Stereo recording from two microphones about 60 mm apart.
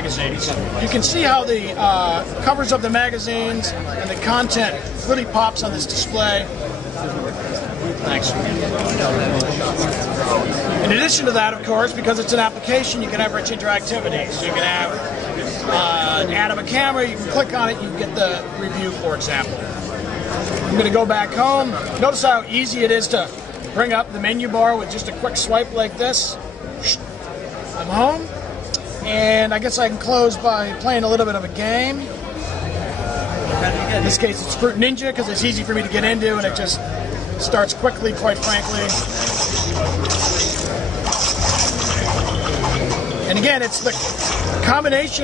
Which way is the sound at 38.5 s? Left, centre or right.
Centre.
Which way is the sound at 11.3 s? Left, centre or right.
Right.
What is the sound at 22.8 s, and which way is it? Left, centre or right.
Speech, right.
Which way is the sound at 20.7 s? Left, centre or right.
Right.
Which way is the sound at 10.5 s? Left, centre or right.
Right.